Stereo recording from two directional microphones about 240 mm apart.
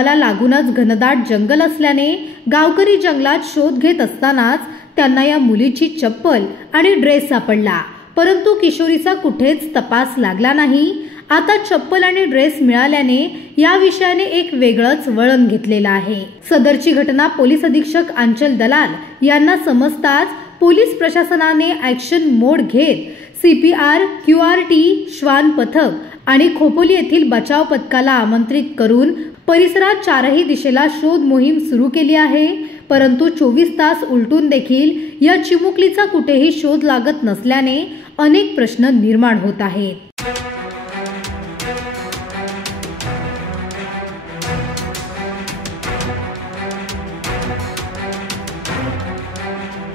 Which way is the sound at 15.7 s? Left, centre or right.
Centre.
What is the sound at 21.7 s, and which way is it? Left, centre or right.
A woman's voice, centre.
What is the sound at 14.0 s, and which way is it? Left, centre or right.
A woman's voice, centre.